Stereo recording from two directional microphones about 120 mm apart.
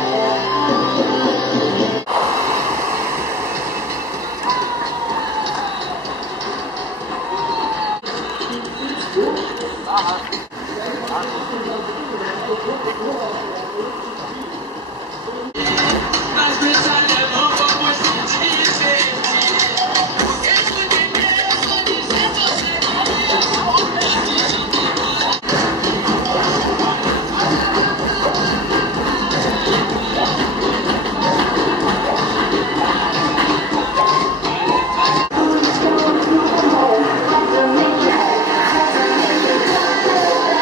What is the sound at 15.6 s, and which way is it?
Music, 25° right (ahead or behind).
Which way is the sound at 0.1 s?
25° right (ahead or behind).